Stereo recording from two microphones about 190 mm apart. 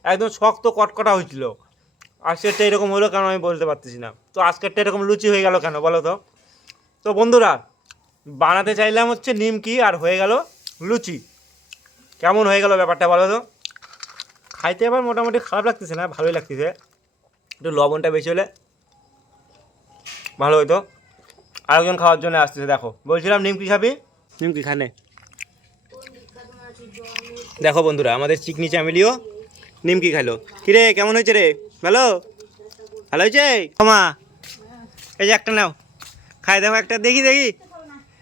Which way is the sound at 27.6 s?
5° right (ahead or behind).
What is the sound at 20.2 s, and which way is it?
A man's voice, centre (ahead or behind).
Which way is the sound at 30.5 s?
10° right (ahead or behind).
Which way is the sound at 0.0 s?
Centre (ahead or behind).